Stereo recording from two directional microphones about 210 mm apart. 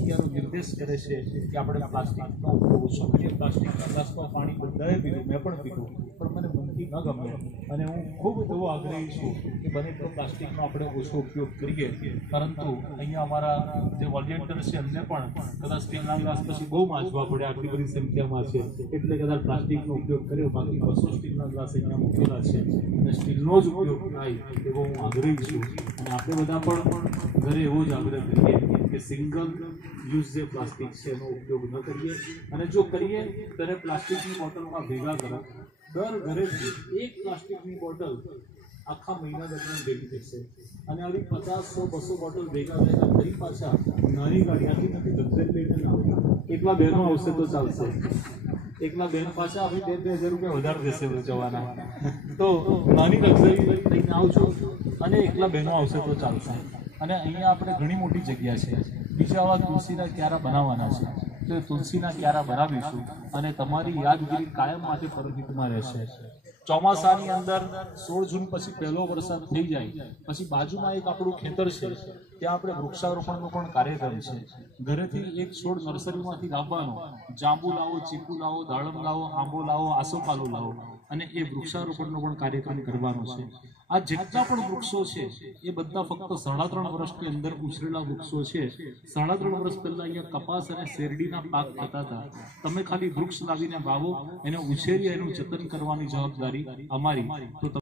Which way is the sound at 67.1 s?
10° right (ahead or behind).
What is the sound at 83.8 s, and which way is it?
A man's voice, 35° right (ahead or behind).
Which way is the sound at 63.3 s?
20° right (ahead or behind).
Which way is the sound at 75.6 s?
45° left (ahead or behind).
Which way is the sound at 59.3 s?
35° right (ahead or behind).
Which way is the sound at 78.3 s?
30° right (ahead or behind).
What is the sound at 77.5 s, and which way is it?
A man's voice, 35° right (ahead or behind).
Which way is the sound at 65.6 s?
35° left (ahead or behind).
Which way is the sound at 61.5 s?
15° right (ahead or behind).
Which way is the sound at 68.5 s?
50° left (ahead or behind).